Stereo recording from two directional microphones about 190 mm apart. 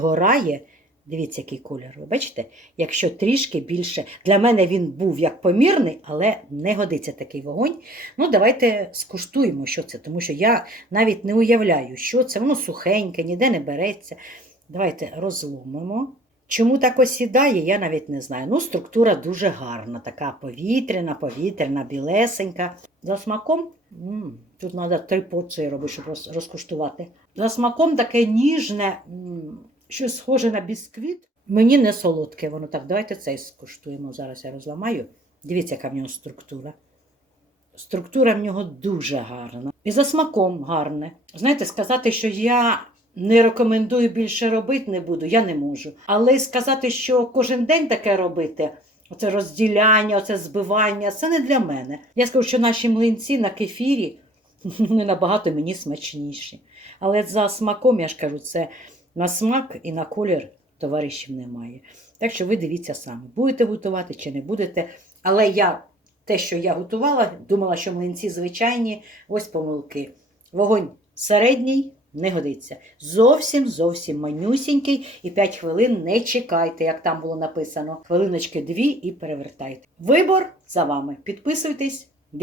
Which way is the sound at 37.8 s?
40° right (ahead or behind).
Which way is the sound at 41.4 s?
30° right (ahead or behind).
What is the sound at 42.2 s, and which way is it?
Speech, 45° right (ahead or behind).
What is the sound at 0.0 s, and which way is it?
Speech, 45° right (ahead or behind).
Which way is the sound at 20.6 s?
40° right (ahead or behind).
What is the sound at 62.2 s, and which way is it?
Speech, 40° right (ahead or behind).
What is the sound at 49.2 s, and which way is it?
Speech, 35° right (ahead or behind).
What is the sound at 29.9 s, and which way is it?
Speech, 35° right (ahead or behind).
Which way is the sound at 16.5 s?
45° right (ahead or behind).